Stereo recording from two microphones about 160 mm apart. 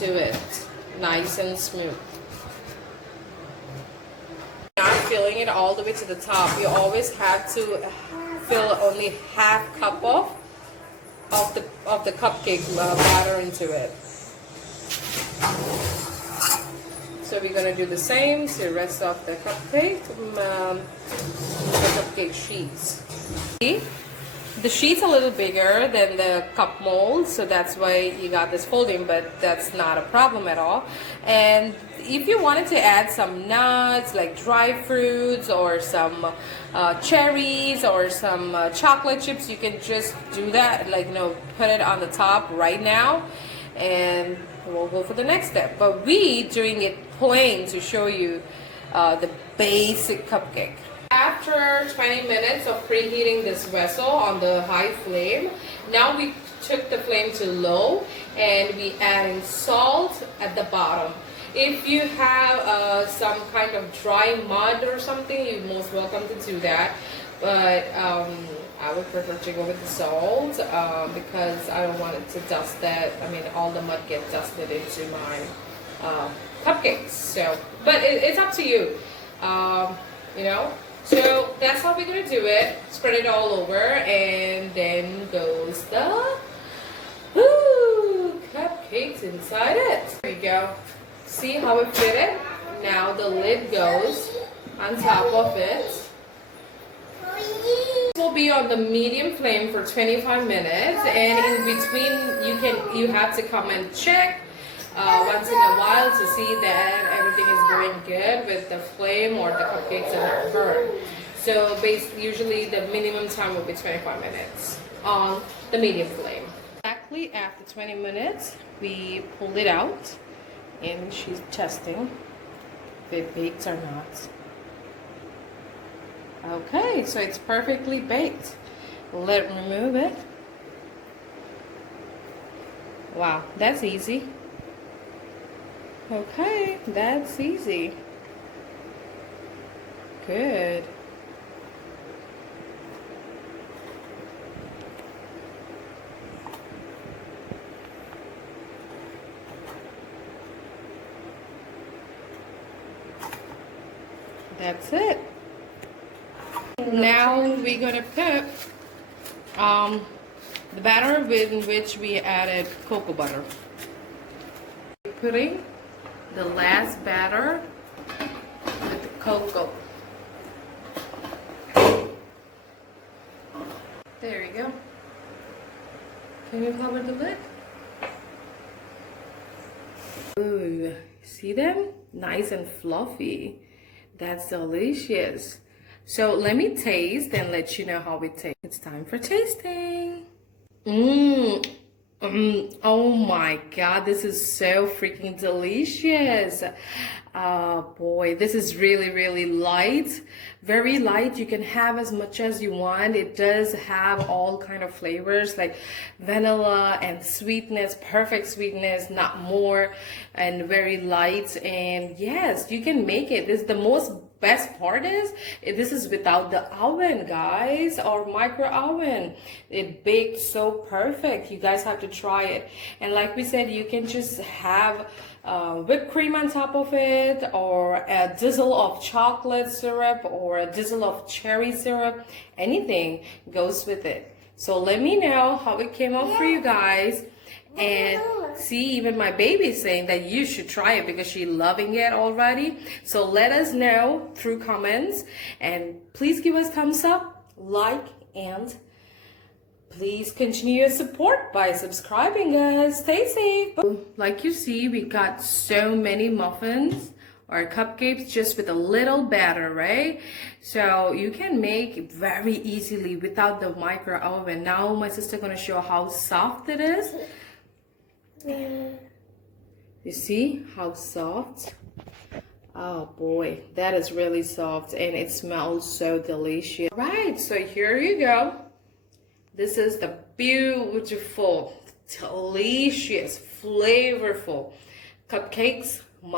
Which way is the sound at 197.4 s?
50° left (ahead or behind).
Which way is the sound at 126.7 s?
35° left (ahead or behind).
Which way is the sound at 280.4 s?
55° left (ahead or behind).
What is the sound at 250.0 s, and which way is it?
A woman's voice, 40° left (ahead or behind).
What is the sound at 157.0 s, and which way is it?
Speech, 45° right (ahead or behind).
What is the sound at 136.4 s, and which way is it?
A woman's voice, 45° left (ahead or behind).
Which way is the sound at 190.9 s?
55° left (ahead or behind).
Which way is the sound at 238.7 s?
55° left (ahead or behind).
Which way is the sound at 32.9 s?
35° left (ahead or behind).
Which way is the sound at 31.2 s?
40° left (ahead or behind).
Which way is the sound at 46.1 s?
40° left (ahead or behind).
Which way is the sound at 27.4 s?
40° left (ahead or behind).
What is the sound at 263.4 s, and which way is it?
Speech, 75° left (ahead or behind).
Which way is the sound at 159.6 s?
40° right (ahead or behind).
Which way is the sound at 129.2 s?
35° left (ahead or behind).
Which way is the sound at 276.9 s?
60° left (ahead or behind).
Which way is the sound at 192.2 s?
55° left (ahead or behind).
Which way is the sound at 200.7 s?
55° left (ahead or behind).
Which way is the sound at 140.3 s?
40° left (ahead or behind).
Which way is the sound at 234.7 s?
45° left (ahead or behind).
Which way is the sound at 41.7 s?
40° left (ahead or behind).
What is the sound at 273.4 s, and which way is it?
Speech, 40° left (ahead or behind).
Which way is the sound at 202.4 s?
50° left (ahead or behind).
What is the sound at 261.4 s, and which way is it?
A woman's voice, 75° left (ahead or behind).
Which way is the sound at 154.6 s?
40° left (ahead or behind).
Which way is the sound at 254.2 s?
65° left (ahead or behind).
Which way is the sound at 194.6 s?
55° left (ahead or behind).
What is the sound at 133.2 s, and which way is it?
A woman's voice, 40° left (ahead or behind).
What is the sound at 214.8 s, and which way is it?
A woman's voice, 50° left (ahead or behind).